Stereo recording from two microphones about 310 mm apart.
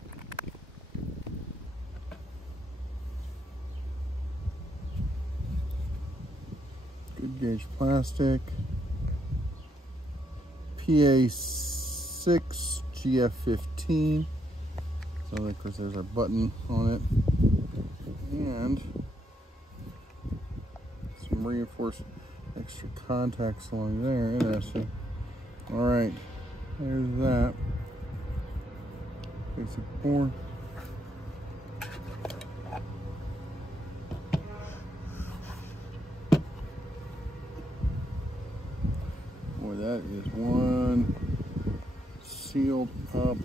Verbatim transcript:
Good gauge plastic. P A six G F fifteen. So of course there's a button on it. And some reinforced extra contacts along there. Interesting. Alright. There's that. Basic board. Boy, that is one sealed up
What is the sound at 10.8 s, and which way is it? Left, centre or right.
Speech, centre.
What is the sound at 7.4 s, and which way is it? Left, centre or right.
Speech, centre.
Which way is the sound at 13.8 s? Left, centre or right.
Centre.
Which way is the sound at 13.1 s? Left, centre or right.
Centre.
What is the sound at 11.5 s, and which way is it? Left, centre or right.
Mechanisms, centre.